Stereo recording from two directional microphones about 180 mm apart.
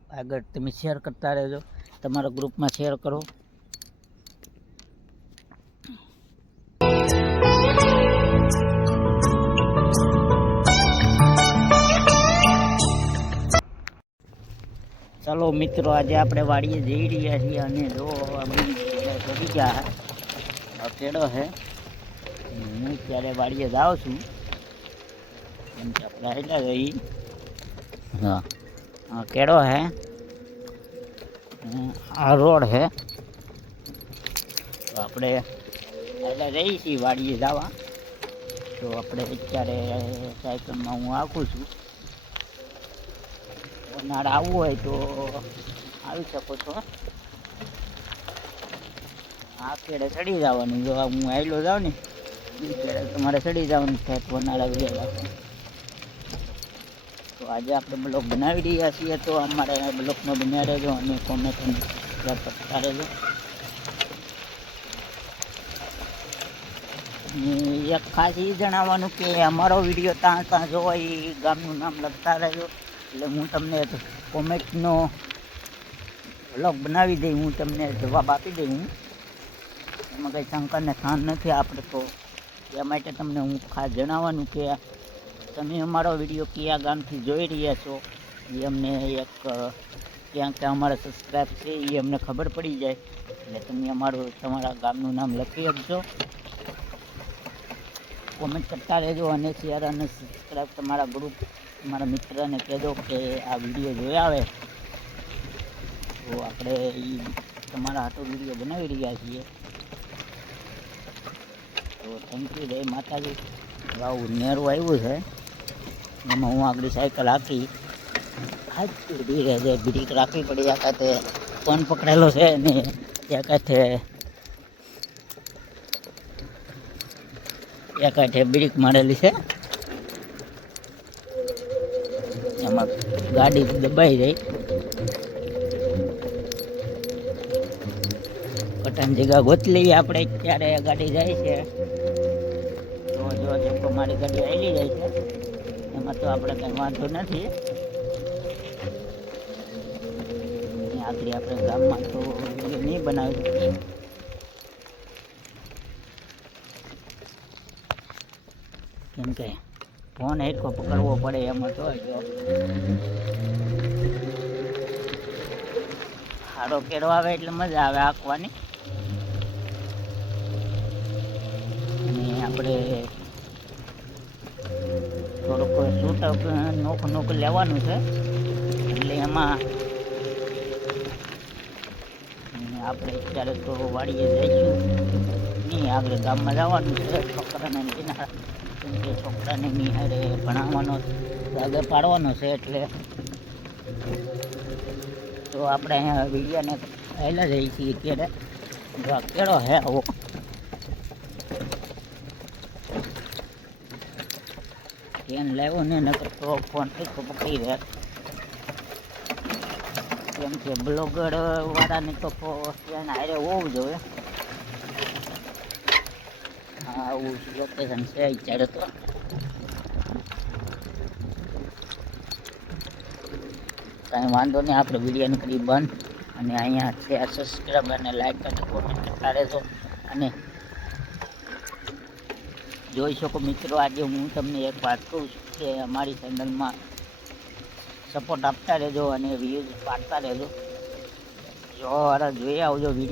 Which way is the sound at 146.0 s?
5° right (ahead or behind).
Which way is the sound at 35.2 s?
25° left (ahead or behind).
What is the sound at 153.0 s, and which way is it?
Speech, 10° right (ahead or behind).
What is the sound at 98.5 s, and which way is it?
Speech, 25° right (ahead or behind).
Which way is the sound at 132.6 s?
25° left (ahead or behind).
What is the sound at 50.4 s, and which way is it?
Speech, 25° left (ahead or behind).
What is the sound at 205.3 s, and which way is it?
Speech, 50° left (ahead or behind).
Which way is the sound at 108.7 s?
30° right (ahead or behind).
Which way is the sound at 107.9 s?
10° right (ahead or behind).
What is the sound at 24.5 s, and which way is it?
Music, 30° right (ahead or behind).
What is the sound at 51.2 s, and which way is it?
Speech, 5° left (ahead or behind).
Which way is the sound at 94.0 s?
10° right (ahead or behind).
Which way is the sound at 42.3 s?
20° right (ahead or behind).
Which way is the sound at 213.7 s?
5° right (ahead or behind).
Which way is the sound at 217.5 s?
45° left (ahead or behind).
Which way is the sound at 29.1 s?
10° left (ahead or behind).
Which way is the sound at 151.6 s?
5° right (ahead or behind).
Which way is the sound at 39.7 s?
5° right (ahead or behind).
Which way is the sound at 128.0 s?
40° left (ahead or behind).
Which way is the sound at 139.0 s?
35° left (ahead or behind).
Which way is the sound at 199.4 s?
30° left (ahead or behind).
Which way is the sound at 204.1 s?
70° left (ahead or behind).